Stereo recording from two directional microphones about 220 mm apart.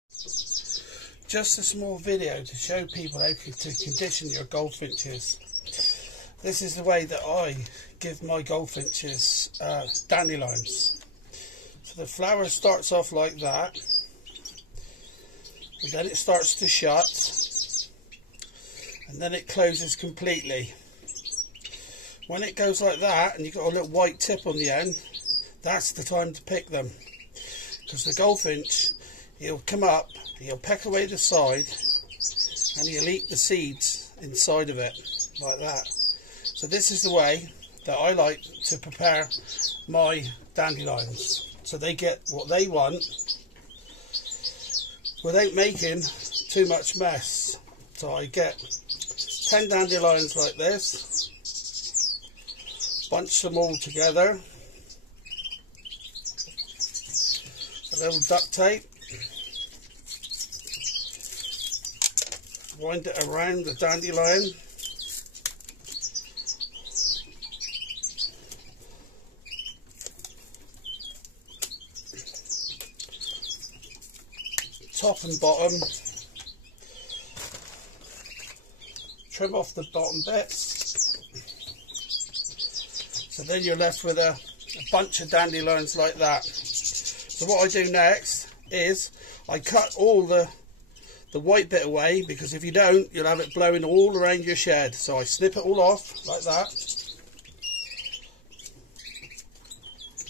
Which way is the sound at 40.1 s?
35° left (ahead or behind).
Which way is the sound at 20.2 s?
40° left (ahead or behind).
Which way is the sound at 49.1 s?
30° left (ahead or behind).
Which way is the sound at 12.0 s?
35° left (ahead or behind).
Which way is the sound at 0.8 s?
45° left (ahead or behind).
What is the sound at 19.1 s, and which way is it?
Speech, 40° left (ahead or behind).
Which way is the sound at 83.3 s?
40° left (ahead or behind).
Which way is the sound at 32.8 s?
35° left (ahead or behind).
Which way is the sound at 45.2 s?
35° left (ahead or behind).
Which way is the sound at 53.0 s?
30° left (ahead or behind).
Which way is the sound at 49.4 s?
30° left (ahead or behind).